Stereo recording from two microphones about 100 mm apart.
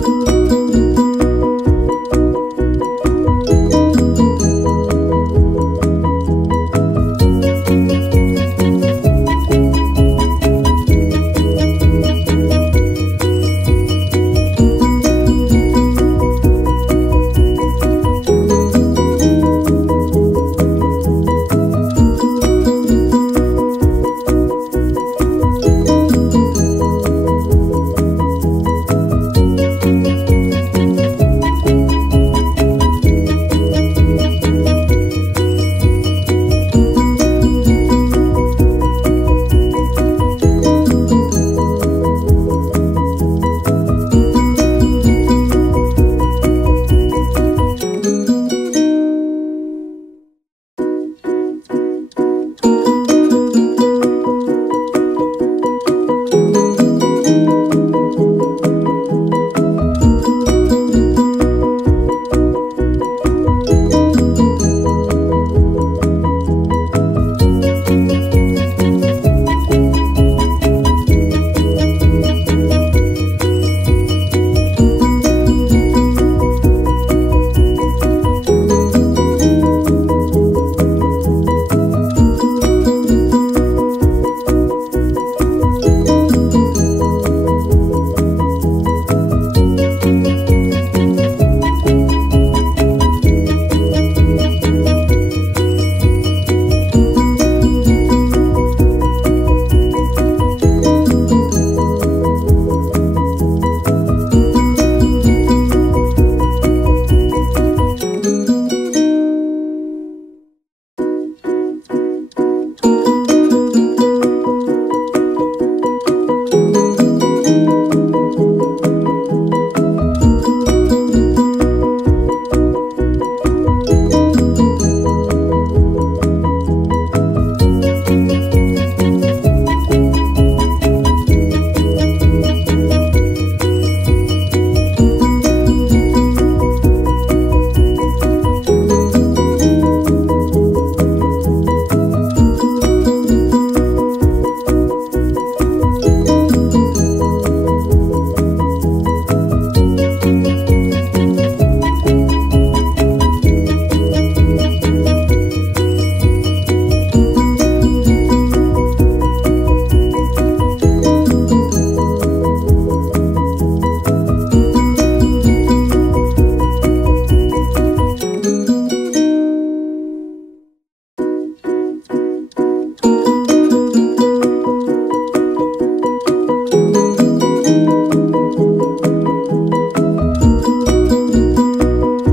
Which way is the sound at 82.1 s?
5° right (ahead or behind).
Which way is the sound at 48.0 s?
5° right (ahead or behind).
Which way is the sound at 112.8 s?
10° right (ahead or behind).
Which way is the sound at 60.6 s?
Centre (ahead or behind).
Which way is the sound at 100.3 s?
Centre (ahead or behind).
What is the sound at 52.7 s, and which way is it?
Music, 10° right (ahead or behind).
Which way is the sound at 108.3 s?
5° right (ahead or behind).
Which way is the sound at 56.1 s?
5° right (ahead or behind).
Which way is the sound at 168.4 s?
5° right (ahead or behind).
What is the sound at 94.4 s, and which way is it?
Music, centre (ahead or behind).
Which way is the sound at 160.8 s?
Centre (ahead or behind).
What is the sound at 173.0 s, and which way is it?
Music, 10° right (ahead or behind).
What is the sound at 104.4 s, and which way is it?
Music, 5° right (ahead or behind).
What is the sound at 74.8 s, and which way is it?
Music, 5° right (ahead or behind).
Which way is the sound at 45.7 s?
5° left (ahead or behind).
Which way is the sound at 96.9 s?
5° right (ahead or behind).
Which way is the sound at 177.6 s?
Centre (ahead or behind).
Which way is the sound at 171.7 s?
20° left (ahead or behind).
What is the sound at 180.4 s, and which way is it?
Music, 5° right (ahead or behind).